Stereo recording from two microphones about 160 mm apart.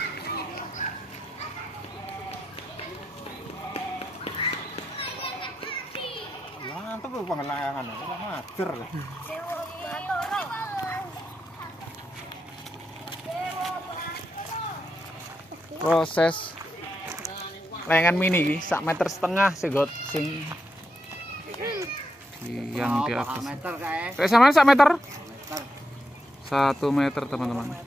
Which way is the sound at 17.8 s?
10° left (ahead or behind).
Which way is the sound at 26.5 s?
Centre (ahead or behind).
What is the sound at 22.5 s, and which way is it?
Speech, centre (ahead or behind).